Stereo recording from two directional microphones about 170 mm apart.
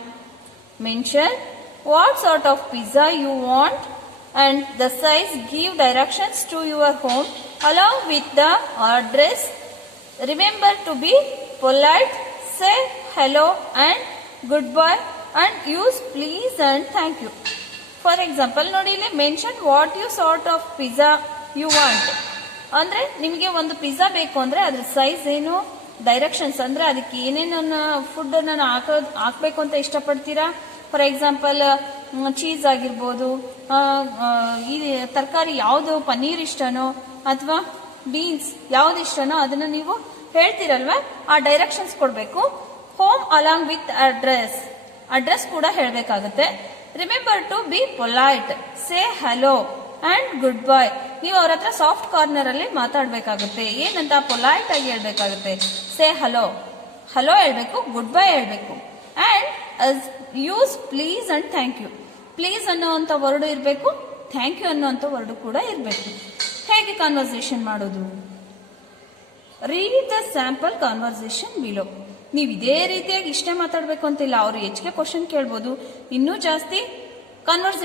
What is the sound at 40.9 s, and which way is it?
A woman's voice, 15° right (ahead or behind).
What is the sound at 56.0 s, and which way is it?
A woman's voice, 15° right (ahead or behind).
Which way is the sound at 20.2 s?
15° right (ahead or behind).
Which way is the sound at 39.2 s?
15° right (ahead or behind).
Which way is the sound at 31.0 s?
15° right (ahead or behind).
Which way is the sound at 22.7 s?
15° right (ahead or behind).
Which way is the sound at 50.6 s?
20° right (ahead or behind).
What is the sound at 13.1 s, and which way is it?
A woman's voice, 10° right (ahead or behind).